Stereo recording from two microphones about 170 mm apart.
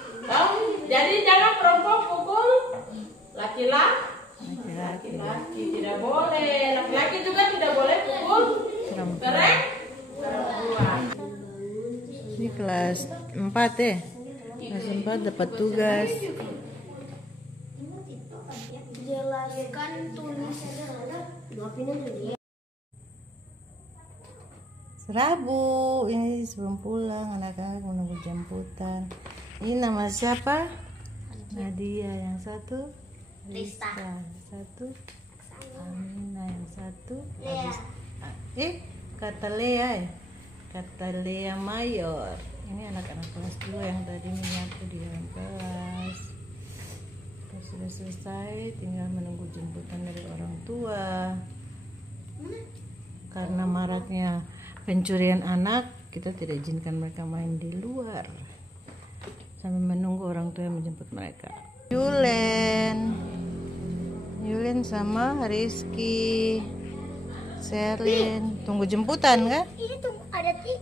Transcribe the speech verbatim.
Oh, jadi jangan perempuan pukul laki-laki. Laki-laki tidak boleh. Laki-laki juga tidak boleh pukul perempuan. Ini kelas empat ya. Kelas empat dapat tugas. Jelaskan tulis Rabu ini sebelum pulang anak-anak menunggu jemputan. Ini nama siapa? Nadia. Yang satu Rista. Satu Amina. Yang satu Lea. Eh kata Lea ya? Kata Lea Mayor. Ini anak-anak kelas dua yang tadi menyapu di dalam kelas. Sudah selesai, tinggal menunggu jemputan dari orang tua. Karena maraknya pencurian anak, kita tidak izinkan mereka main di luar sambil menunggu orang tua yang menjemput mereka. Yulen, Yulen sama Rizky, Sherlyn, tunggu jemputan kan? Ini tunggu ada tiga.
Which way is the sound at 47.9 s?
10° right (ahead or behind).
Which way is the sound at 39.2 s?
15° right (ahead or behind).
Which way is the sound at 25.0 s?
30° right (ahead or behind).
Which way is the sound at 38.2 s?
15° right (ahead or behind).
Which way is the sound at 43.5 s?
15° right (ahead or behind).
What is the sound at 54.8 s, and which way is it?
Speech, 5° right (ahead or behind).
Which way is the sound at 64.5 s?
5° left (ahead or behind).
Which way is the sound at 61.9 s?
5° left (ahead or behind).